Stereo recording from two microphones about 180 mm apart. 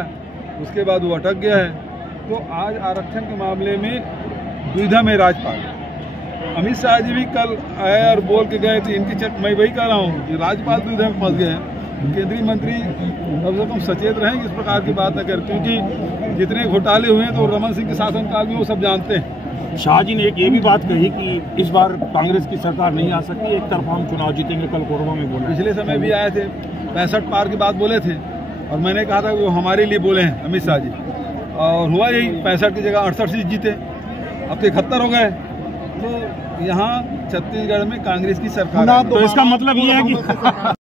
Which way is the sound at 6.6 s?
10° right (ahead or behind).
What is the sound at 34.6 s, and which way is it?
A man's voice, 15° right (ahead or behind).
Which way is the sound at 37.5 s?
Centre (ahead or behind).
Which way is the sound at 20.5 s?
20° left (ahead or behind).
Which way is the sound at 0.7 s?
10° right (ahead or behind).